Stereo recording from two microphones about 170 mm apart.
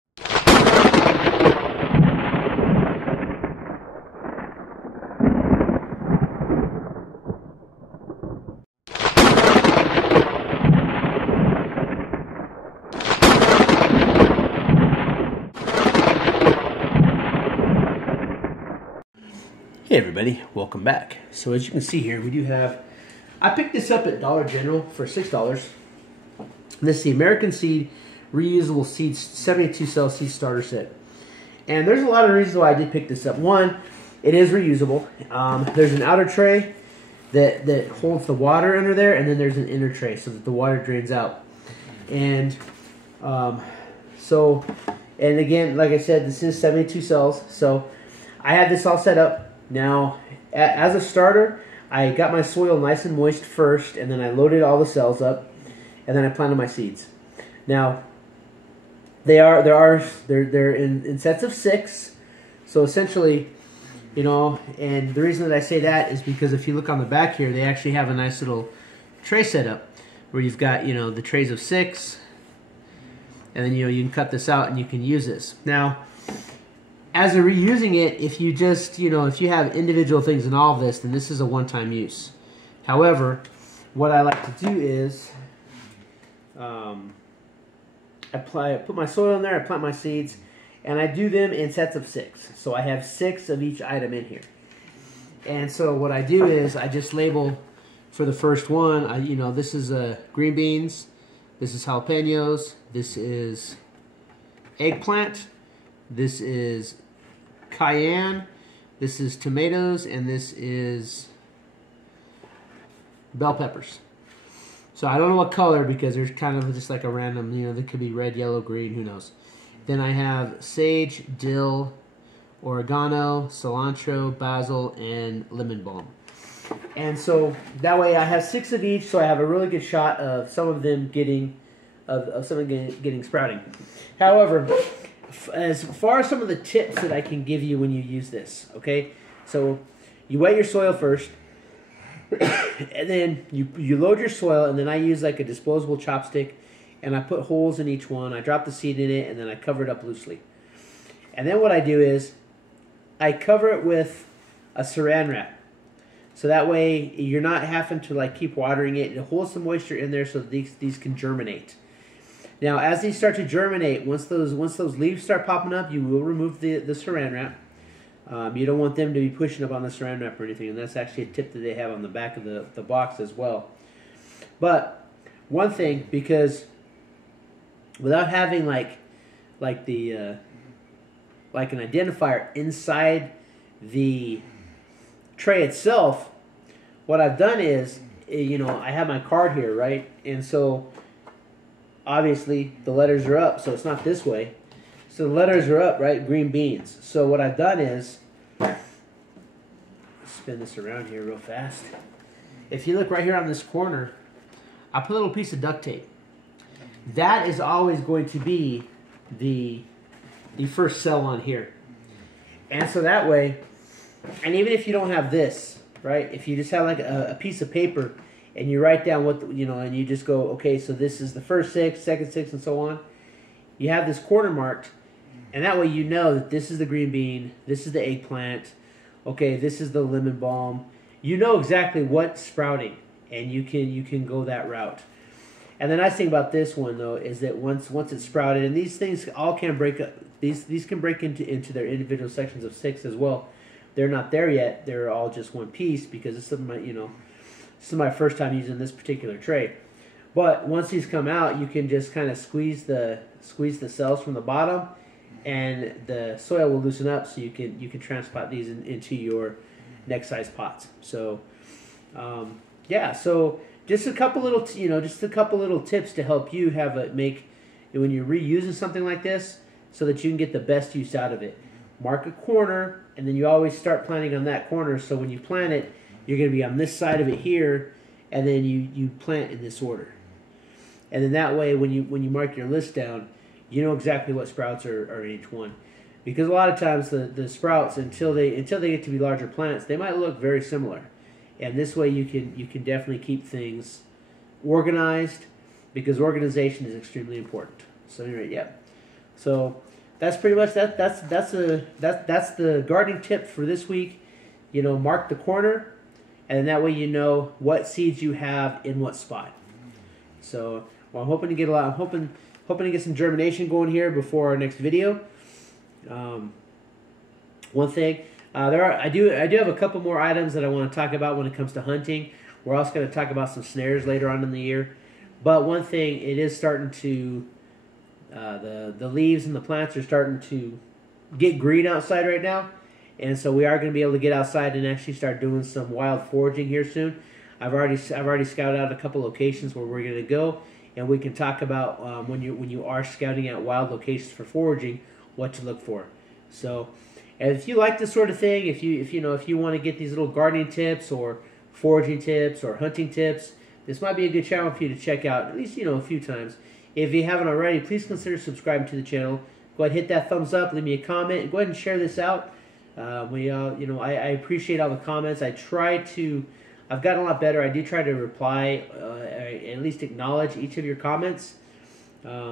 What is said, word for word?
Hey everybody, welcome back. So as you can see here, we do have, I picked this up at Dollar General for six dollars. This is the American Seed Reusable Seeds seventy-two cell Seed Starter Set. And there's a lot of reasons why I did pick this up. One, it is reusable. Um, there's an outer tray that, that holds the water under there, and then there's an inner tray so that the water drains out. And um, so, and again, like I said, this is seventy-two cells. So I have this all set up. Now, as a starter, I got my soil nice and moist first, and then I loaded all the cells up, and then I planted my seeds. Now, they are there are they're they're in, in sets of six, so essentially, you know, and the reason that I say that is because if you look on the back here, they actually have a nice little tray setup where you've got, you know, the trays of six, and then you know you can cut this out and you can use this. Now, as a reusing it, if you just, you know, if you have individual things in all of this, then this is a one-time use. However, what I like to do is, um, I, apply, I put my soil in there, I plant my seeds, and I do them in sets of six. So I have six of each item in here. And so what I do is I just label for the first one, I, you know, this is uh, green beans, this is jalapenos, this is eggplant, this is cayenne, this is tomatoes, and this is bell peppers. So I don't know what color because there's kind of just like a random, you know, that could be red, yellow, green, who knows. Then I have sage, dill, oregano, cilantro, basil, and lemon balm. And so that way I have six of each, so I have a really good shot of some of them getting, of, of some of them getting, getting sprouting. However, as far as some of the tips that I can give you when you use this, okay? So you wet your soil first, and then you, you load your soil, and then I use like a disposable chopstick, and I put holes in each one. I drop the seed in it, and then I cover it up loosely. And then what I do is I cover it with a saran wrap. So that way you're not having to like keep watering it. It holds some moisture in there so that these, these can germinate. Now, as these start to germinate, once those once those leaves start popping up, you will remove the, the saran wrap. Um, you don't want them to be pushing up on the saran wrap or anything, and that's actually a tip that they have on the back of the, the box as well. But one thing, because without having like like the uh, like an identifier inside the tray itself, what I've done is, you know, I have my card here, right, and so obviously the letters are up, so it's not this way. So the letters are up, right? Green beans. So what I've done is spin this around here real fast. If you look right here on this corner, I put a little piece of duct tape. That is always going to be the, the first cell on here. And so that way, and even if you don't have this, right, if you just have like a, a piece of paper and you write down what, the, you know, and you just go, okay, so this is the first six, second six, and so on, you have this corner marked, and that way you know that this is the green bean, this is the eggplant, okay, this is the lemon balm. You know exactly what's sprouting, and you can you can go that route. And the nice thing about this one though is that once once it's sprouted, and these things all can break up. These these can break into into their individual sections of six as well. They're not there yet. They're all just one piece because this is my you know this is my first time using this particular tray. But once these come out, you can just kind of squeeze the squeeze the cells from the bottom, and the soil will loosen up, so you can you can transplant these in, into your next size pots. So um, yeah, so just a couple little you know just a couple little tips to help you have a make when you're reusing something like this, so that you can get the best use out of it. Mark a corner, and then you always start planting on that corner. So when you plant it, you're going to be on this side of it here, and then you you plant in this order. And then that way, when you when you mark your list down, you know exactly what sprouts are, are in each one. Because a lot of times the, the sprouts, until they until they get to be larger plants, they might look very similar. And this way you can you can definitely keep things organized, because organization is extremely important. So anyway, yeah. So that's pretty much that that's that's a that that's the gardening tip for this week. You know, mark the corner, and then that way you know what seeds you have in what spot. So well, I'm hoping to get a lot. I'm hoping hoping to get some germination going here before our next video. Um, one thing, uh, there are I do I do have a couple more items that I want to talk about when it comes to hunting. We're also going to talk about some snares later on in the year. But one thing, it is starting to uh, the the leaves and the plants are starting to get green outside right now, and so we are going to be able to get outside and actually start doing some wild foraging here soon. I've already I've already scouted out a couple locations where we're going to go, and we can talk about um, when you when you are scouting out wild locations for foraging, what to look for. So, and if you like this sort of thing, if you if you know if you want to get these little gardening tips or foraging tips or hunting tips, this might be a good channel for you to check out at least you know a few times. If you haven't already, please consider subscribing to the channel. Go ahead, hit that thumbs up, leave me a comment, and go ahead and share this out. Uh, we uh, you know I, I appreciate all the comments. I try to. I've gotten a lot better. I do try to reply, uh, at least acknowledge each of your comments. Um,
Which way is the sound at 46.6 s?
25° left (ahead or behind).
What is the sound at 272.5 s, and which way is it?
Speech, 5° left (ahead or behind).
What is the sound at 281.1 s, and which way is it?
Speech, centre (ahead or behind).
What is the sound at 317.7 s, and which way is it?
Speech, 5° left (ahead or behind).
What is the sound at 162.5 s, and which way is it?
Speech, centre (ahead or behind).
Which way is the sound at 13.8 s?
Centre (ahead or behind).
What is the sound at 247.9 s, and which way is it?
Speech, centre (ahead or behind).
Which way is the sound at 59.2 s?
10° left (ahead or behind).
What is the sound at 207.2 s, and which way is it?
Speech, 20° left (ahead or behind).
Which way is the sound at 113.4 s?
25° left (ahead or behind).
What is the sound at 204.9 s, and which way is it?
Speech, 25° left (ahead or behind).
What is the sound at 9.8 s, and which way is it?
Thunder, centre (ahead or behind).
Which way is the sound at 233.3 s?
5° left (ahead or behind).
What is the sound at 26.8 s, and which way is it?
Speech, 25° left (ahead or behind).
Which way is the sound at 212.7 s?
10° left (ahead or behind).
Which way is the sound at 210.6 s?
25° left (ahead or behind).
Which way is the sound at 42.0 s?
25° left (ahead or behind).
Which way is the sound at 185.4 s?
Centre (ahead or behind).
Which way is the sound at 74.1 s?
25° left (ahead or behind).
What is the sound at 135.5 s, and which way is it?
Speech, 5° right (ahead or behind).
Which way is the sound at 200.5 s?
5° left (ahead or behind).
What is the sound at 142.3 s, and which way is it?
Speech, centre (ahead or behind).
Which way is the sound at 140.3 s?
Centre (ahead or behind).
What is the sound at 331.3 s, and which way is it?
A man's voice, 5° left (ahead or behind).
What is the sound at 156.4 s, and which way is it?
Speech, centre (ahead or behind).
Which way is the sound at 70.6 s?
25° left (ahead or behind).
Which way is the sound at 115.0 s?
25° left (ahead or behind).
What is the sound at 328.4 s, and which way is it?
A man's voice, 5° left (ahead or behind).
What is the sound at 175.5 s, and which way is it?
A man's voice, centre (ahead or behind).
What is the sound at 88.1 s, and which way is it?
Speech, 5° left (ahead or behind).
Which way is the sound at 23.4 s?
45° left (ahead or behind).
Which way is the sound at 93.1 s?
10° left (ahead or behind).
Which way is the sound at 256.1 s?
5° left (ahead or behind).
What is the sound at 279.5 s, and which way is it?
Speech, centre (ahead or behind).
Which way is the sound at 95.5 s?
20° left (ahead or behind).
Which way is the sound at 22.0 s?
70° left (ahead or behind).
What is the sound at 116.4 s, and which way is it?
Speech, 25° left (ahead or behind).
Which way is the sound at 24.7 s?
25° left (ahead or behind).